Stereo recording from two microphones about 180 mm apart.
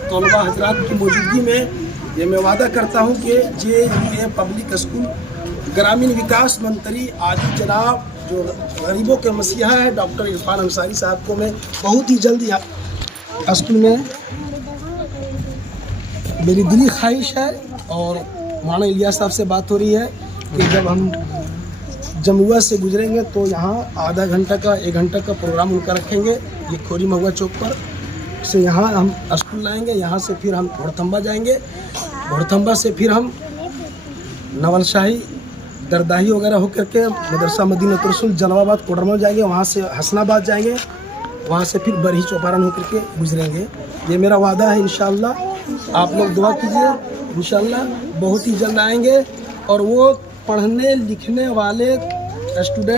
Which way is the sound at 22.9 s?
5° right (ahead or behind).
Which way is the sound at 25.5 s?
30° right (ahead or behind).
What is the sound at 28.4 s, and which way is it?
Speech, 10° right (ahead or behind).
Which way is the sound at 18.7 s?
35° right (ahead or behind).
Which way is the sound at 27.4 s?
30° right (ahead or behind).